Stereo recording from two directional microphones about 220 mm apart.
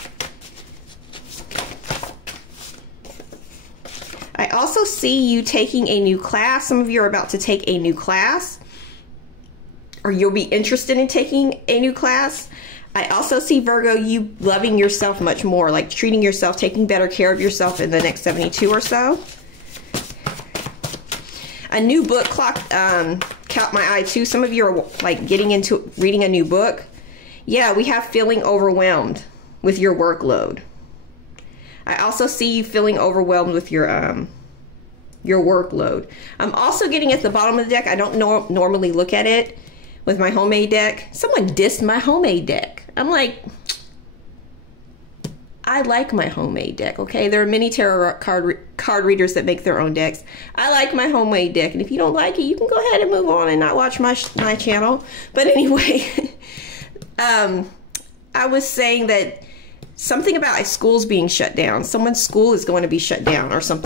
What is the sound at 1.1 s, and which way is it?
Shuffling cards, 25° left (ahead or behind).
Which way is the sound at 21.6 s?
40° left (ahead or behind).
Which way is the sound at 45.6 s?
45° left (ahead or behind).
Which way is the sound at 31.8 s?
45° left (ahead or behind).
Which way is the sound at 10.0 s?
45° left (ahead or behind).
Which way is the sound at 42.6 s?
45° left (ahead or behind).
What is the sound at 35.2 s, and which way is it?
Speech, 45° left (ahead or behind).